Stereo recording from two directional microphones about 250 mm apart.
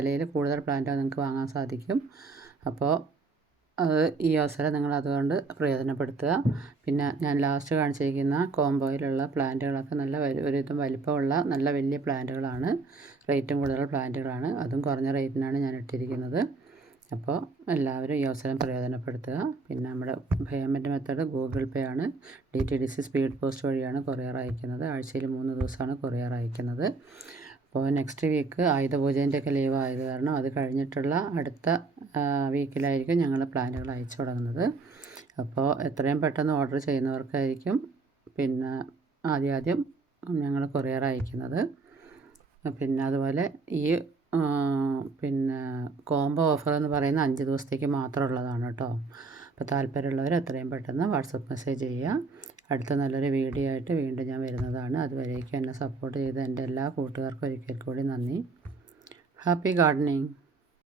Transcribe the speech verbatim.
വിലയിൽ കൂടുതൽ പ്ലാന്റ് നിങ്ങൾക്ക് വാങ്ങാൻ സാധിക്കും. അപ്പോൾ അത് ഈ അവസരം നിങ്ങൾ അതുകൊണ്ട് പ്രയോജനപ്പെടുത്തുക. പിന്നെ ഞാൻ ലാസ്റ്റ് കാണിച്ചിരിക്കുന്ന കോംബോയിലുള്ള പ്ലാന്റുകളൊക്കെ നല്ല ഒരുവിധം വലിപ്പമുള്ള നല്ല വലിയ പ്ലാന്റുകളാണ്, റേറ്റും കൂടുതൽ പ്ലാന്റുകളാണ്. അതും കുറഞ്ഞ റേറ്റിനാണ് ഞാൻ ഇട്ടിരിക്കുന്നത്. അപ്പോൾ എല്ലാവരും ഈ അവസരം പ്രയോജനപ്പെടുത്തുക. പിന്നെ നമ്മുടെ പേയ്മെൻറ്റ് മെത്തേഡ് ഗൂഗിൾ പേ ആണ്. D T D C speed post വഴിയാണ് കൊറിയർ അയക്കുന്നത്. ആഴ്ചയിൽ മൂന്ന് ദിവസമാണ് കൊറിയർ അയക്കുന്നത്. അപ്പോൾ നെക്സ്റ്റ് വീക്ക് ആയുധപൂജേൻ്റെയൊക്കെ ലീവ് ആയത് കാരണം അത് കഴിഞ്ഞിട്ടുള്ള അടുത്ത വീക്കിലായിരിക്കും ഞങ്ങൾ പ്ലാന്റുകൾ അയച്ചു തുടങ്ങുന്നത്. അപ്പോൾ എത്രയും പെട്ടെന്ന് ഓർഡർ ചെയ്യുന്നവർക്കായിരിക്കും പിന്നെ ആദ്യം ആദ്യം ഞങ്ങൾ കൊറിയർ അയക്കുന്നത്. പിന്നെ അതുപോലെ ഈ പിന്നെ കോംബോ ഓഫർ എന്ന് പറയുന്ന അഞ്ച് ദിവസത്തേക്ക് മാത്രമുള്ളതാണ് കേട്ടോ. അപ്പോൾ താല്പര്യമുള്ളവർ എത്രയും പെട്ടെന്ന് വാട്സപ്പ് മെസ്സേജ് ചെയ്യുക. അടുത്ത നല്ലൊരു വീഡിയോ ആയിട്ട് വീണ്ടും ഞാൻ വരുന്നതാണ്. അതുവരേക്കും എന്നെ സപ്പോർട്ട് ചെയ്ത എൻ്റെ എല്ലാ കൂട്ടുകാർക്കും ഒരിക്കൽ കൂടി നന്ദി. Happy gardening.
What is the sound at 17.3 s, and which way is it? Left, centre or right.
Speech, centre.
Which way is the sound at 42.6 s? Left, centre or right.
Centre.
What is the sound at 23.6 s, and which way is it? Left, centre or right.
Speech, centre.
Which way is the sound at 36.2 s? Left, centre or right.
Centre.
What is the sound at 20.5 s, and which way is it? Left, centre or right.
Speech, centre.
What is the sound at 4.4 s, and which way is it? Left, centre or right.
Speech, centre.